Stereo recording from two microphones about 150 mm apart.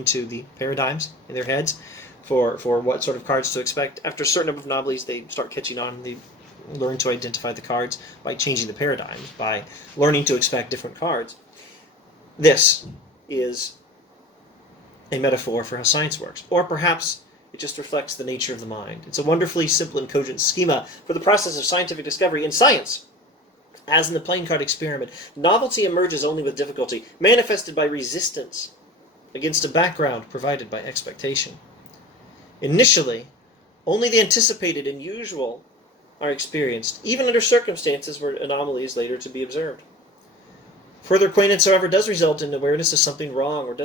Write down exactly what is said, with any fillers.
to the paradigms in their heads for, for what sort of cards to expect. After a certain number of anomalies, they start catching on and they learn to identify the cards by changing the paradigms, by learning to expect different cards. This is a metaphor for how science works. Or perhaps it just reflects the nature of the mind. It's a wonderfully simple and cogent schema for the process of scientific discovery in science. As in the playing card experiment, novelty emerges only with difficulty, manifested by resistance against a background provided by expectation. Initially, only the anticipated and usual are experienced, even under circumstances where anomaly is later to be observed. Further acquaintance, however, does result in awareness of something wrong or does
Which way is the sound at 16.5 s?
25° left (ahead or behind).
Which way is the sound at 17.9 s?
25° left (ahead or behind).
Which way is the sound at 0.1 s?
20° left (ahead or behind).